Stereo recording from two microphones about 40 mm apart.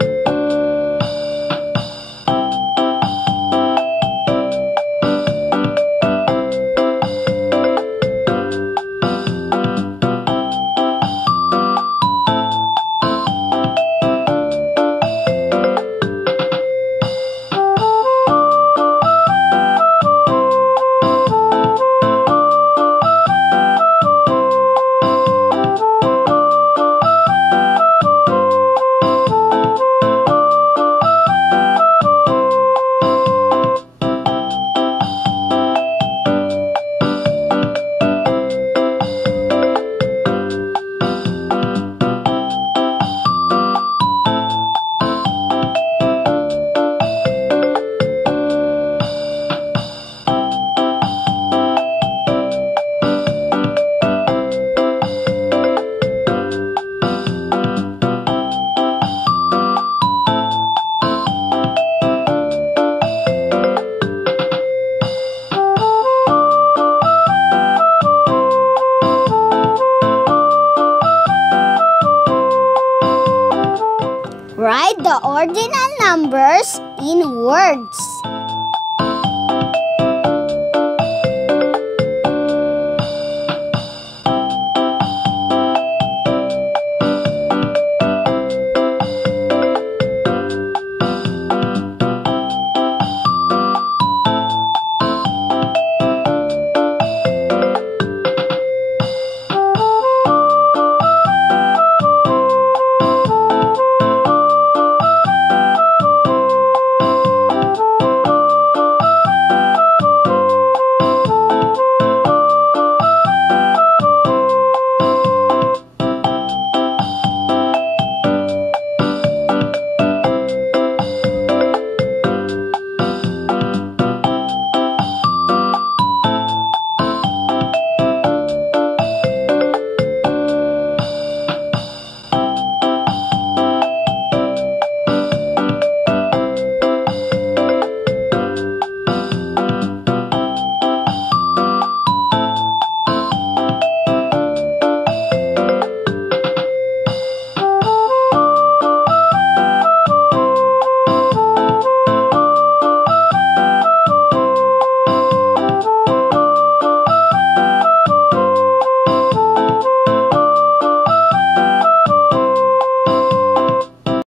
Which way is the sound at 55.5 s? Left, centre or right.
Left.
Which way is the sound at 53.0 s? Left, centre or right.
Left.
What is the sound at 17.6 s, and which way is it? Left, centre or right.
Music, left.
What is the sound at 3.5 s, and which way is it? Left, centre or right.
Music, left.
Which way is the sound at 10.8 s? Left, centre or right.
Left.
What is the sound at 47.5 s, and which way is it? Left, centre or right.
Music, left.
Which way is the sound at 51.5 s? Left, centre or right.
Left.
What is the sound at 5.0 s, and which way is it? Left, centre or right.
Music, left.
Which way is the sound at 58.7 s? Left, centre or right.
Left.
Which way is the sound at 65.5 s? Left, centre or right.
Left.